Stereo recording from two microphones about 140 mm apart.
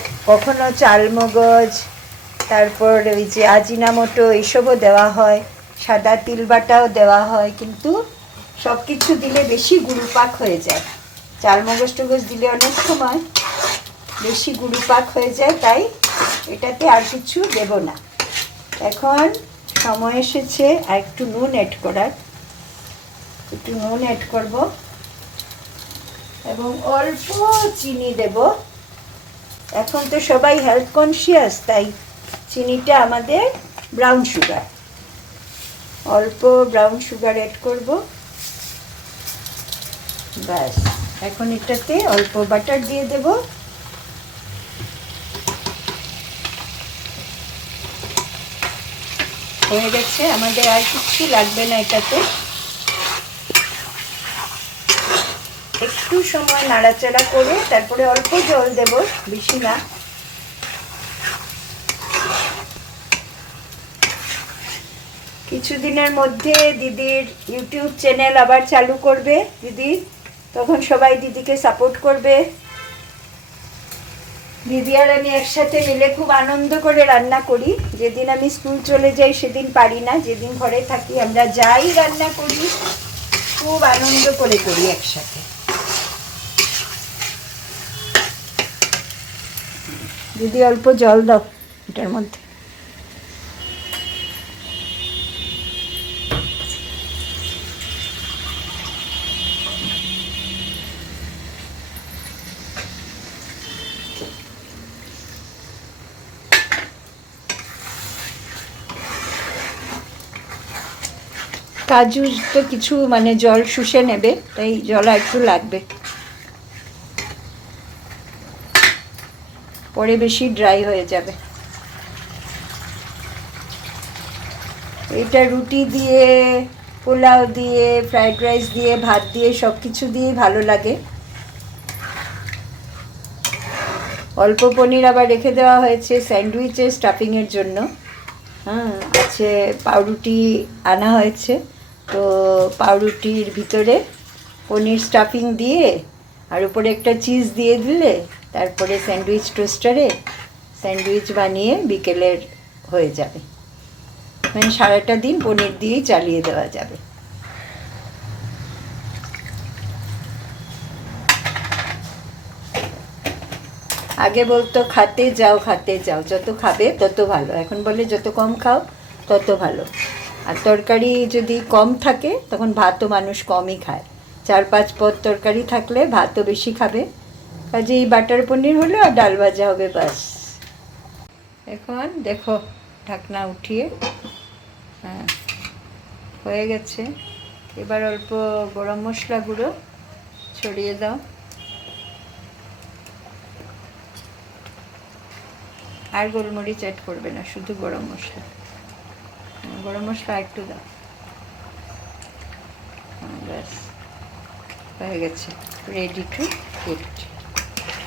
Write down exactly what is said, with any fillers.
কখনো চালমগজ, তারপর ওই যে আজিনামোটো এইসবও দেওয়া হয়, সাদা তিল বাটাও দেওয়া হয়, কিন্তু সব কিছু দিলে বেশি গুরুপাক হয়ে যায়। চালমগজ টগজ দিলে অনেক সময় বেশি গুরুপাক হয়ে যায়, তাই এটাতে আর কিছু দেব না। এখন সময় এসেছে আর একটু নুন অ্যাড করার। একটু নুন অ্যাড করব এবং অল্প চিনি দেব। এখন তো সবাই হেলথ কনসিয়াস, তাই চিনিটা আমাদের ব্রাউন সুগার, অল্প ব্রাউন সুগার অ্যাড করব। ব্যাস, এখন এটাতে অল্প বাটার দিয়ে দেব। হয়ে গেছে, আমাদের আর কিছু লাগবে না এটাতে। একটু সময় নাড়াচাড়া করে তারপরে অল্প জল দেব, বেশি না। কিছুদিনের মধ্যে দিদির ইউটিউব চ্যানেল আবার চালু করবে দিদি, তখন সবাই দিদিকে সাপোর্ট করবে। দিদি আর আমি একসাথে মিলে খুব আনন্দ করে রান্না করি। যেদিন আমি স্কুল চলে যাই সেদিন পারি না, যেদিন ঘরে থাকি আমরা যাই রান্না করি খুব আনন্দ করে করি একসাথে। দিদি অল্প জল দাও এটার মধ্যে। কাজু তো কিছু মানে জল শুষে নেবে, তাই জল একটু লাগবে, পরে বেশি ড্রাই হয়ে যাবে। এটা রুটি দিয়ে, পোলাও দিয়ে, ফ্রাইড রাইস দিয়ে, ভাত দিয়ে, সব কিছু দিয়ে ভালো লাগে। অল্প পনির আবার রেখে দেওয়া হয়েছে স্যান্ডউইচের স্টাফিংয়ের জন্য। হ্যাঁ, আছে পাউরুটি আনা হয়েছে, তো পাউরুটির ভিতরে পনির স্টাফিং দিয়ে আর উপরে একটা চিজ দিয়ে দিলে তারপরে স্যান্ডউইচ টোস্টারে স্যান্ডউইচ বানিয়ে বিকেলের হয়ে যাবে। মানে সারাটা দিন পনির দিয়েই চালিয়ে দেওয়া যাবে। আগে বলতো খাতে যাও খাতে যাও, যত খাবে তত ভালো। এখন বলে যত কম খাও তত ভালো। আর তরকারি যদি কম থাকে তখন ভাতও মানুষ কমই খায়। চার পাঁচ পদ তরকারি থাকলে ভাতও বেশি খাবে। কাজে এই বাটার পনির হলো আর ডাল ভাজা হবে, বাস। এখন দেখো ঢাকনা উঠিয়ে, হ্যাঁ হয়ে গেছে। এবার অল্প গরম মশলা গুঁড়ো ছড়িয়ে দাও। আর গোলমরিচ অ্যাড করবে না, শুধু গরম মশলা। গরম মশলা একটু দাও, ব্যাস হয়ে গেছে, রেডি টু ইট।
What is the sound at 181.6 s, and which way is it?
A woman's voice, 5° right (ahead or behind).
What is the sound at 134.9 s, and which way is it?
A woman's voice, 15° right (ahead or behind).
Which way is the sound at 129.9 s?
20° right (ahead or behind).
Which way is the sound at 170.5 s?
10° right (ahead or behind).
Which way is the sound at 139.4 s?
15° right (ahead or behind).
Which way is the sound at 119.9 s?
5° right (ahead or behind).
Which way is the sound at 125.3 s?
25° right (ahead or behind).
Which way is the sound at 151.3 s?
10° right (ahead or behind).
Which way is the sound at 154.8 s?
10° right (ahead or behind).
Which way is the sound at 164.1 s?
15° right (ahead or behind).